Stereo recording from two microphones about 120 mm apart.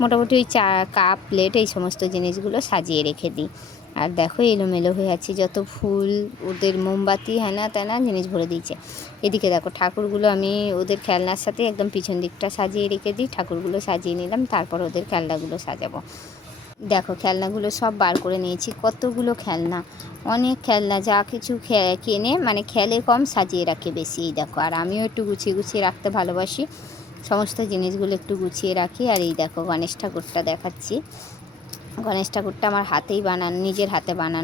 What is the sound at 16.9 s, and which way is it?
A woman's voice, 35° left (ahead or behind).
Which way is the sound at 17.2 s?
35° left (ahead or behind).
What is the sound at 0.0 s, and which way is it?
A woman's voice, 45° left (ahead or behind).